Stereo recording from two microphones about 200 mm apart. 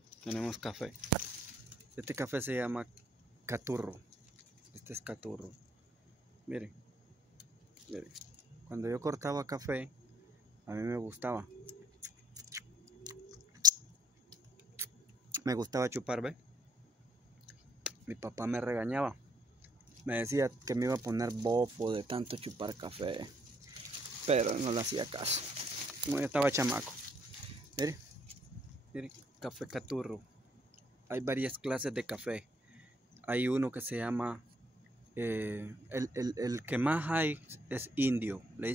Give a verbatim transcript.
Tenemos café. Este café se llama caturro. Este es caturro. Miren, miren. Cuando yo cortaba café, a mí me gustaba. Me gustaba chupar, ¿ve? Mi papá me regañaba. Me decía que me iba a poner bofo de tanto chupar café. Pero no le hacía caso. Como yo estaba chamaco. Miren, miren, café caturro. Hay varias clases de café. Hay uno que se llama... Eh, el, el, el que más hay es indio. Le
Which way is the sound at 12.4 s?
15° right (ahead or behind).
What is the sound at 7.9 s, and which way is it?
Speech, 5° right (ahead or behind).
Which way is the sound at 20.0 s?
10° right (ahead or behind).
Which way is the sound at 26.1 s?
10° right (ahead or behind).